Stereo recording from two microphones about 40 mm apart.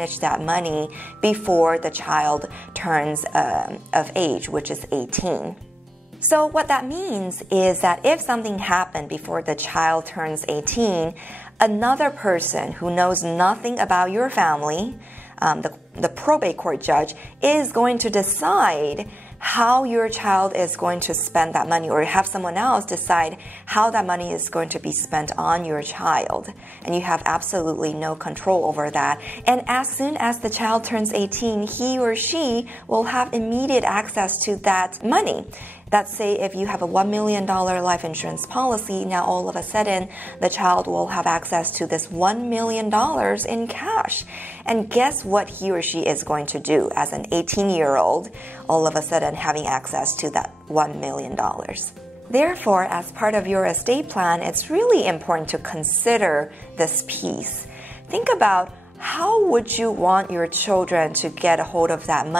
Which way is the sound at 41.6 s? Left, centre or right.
Right.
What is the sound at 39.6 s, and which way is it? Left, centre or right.
A woman's voice, right.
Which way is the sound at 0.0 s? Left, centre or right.
Right.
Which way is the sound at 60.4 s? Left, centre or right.
Right.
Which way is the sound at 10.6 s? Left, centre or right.
Right.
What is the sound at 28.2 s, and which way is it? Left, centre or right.
A woman's voice, right.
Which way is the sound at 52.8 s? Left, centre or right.
Right.